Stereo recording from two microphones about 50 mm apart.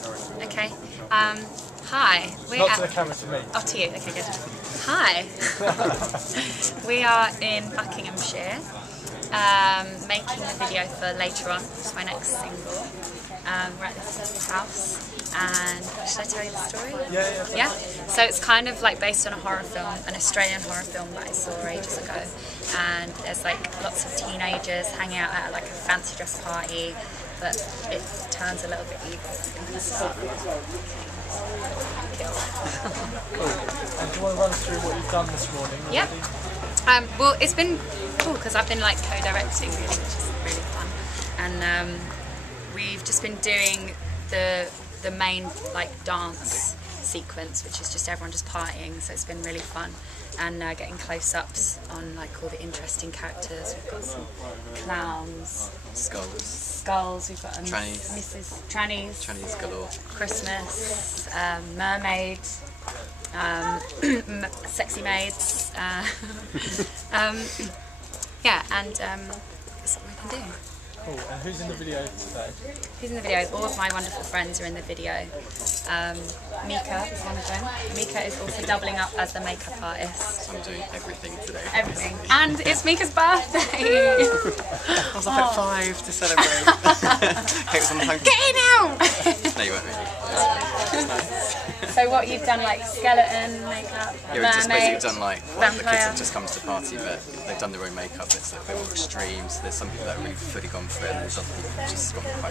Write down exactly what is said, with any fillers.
Okay. Um, hi. We're Not at... to the camera, to me. Oh, to you. Okay, good. Hi. We are in Buckinghamshire, um, making a video for later on. It's my next single. Um, we're at this house, and should I tell you the story? Yeah, yeah. Yeah? So it's kind of like based on a horror film, an Australian horror film that I saw ages ago. And there's like lots of teenagers hanging out at like a fancy dress party, but it turns a little bit evil in the start. Cool. And do you want to run us through what you've done this morning? Yeah. Um, well, it's been cool because I've been like co-directing, really, which is really fun. And um, we've just been doing the the main like dance sequence, which is just everyone just partying. So it's been really fun. And uh, getting close-ups on like all the interesting characters. We've got some clowns, skulls, skulls. We've got a trannies, Missus Trannies, trannies galore, Christmas, um, mermaid, um, sexy maids. Uh, um, yeah, and um, that's what we've been doing. Cool. And who's in the video today? Who's in the video? All of my wonderful friends are in the video. Um, Mika is one of them. Mika is also doubling up as the makeup artist. I'm doing everything today. Everything. And it's Mika's birthday! I was up oh. at five to celebrate. Kate was on the phone. Get in now! No, you weren't really. Yeah. Nice. So what, you've done like skeleton makeup, yeah, we've just basically done like, well, the kids have just come to the party, but they've done their own makeup. It's like a bit more extreme, so there's some people that have really fully gone for it, and there's other people who've just gone quite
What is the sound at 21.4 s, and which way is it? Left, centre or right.
A woman's voice, centre.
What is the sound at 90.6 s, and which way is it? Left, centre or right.
Chatter, centre.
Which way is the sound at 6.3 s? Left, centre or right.
Centre.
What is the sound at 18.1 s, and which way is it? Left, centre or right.
Speech, centre.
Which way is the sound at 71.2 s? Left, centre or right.
Left.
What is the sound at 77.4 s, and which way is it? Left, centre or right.
Speech, centre.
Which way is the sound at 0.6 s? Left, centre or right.
Centre.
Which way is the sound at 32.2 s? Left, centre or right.
Centre.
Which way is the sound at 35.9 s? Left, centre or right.
Centre.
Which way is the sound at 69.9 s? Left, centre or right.
Centre.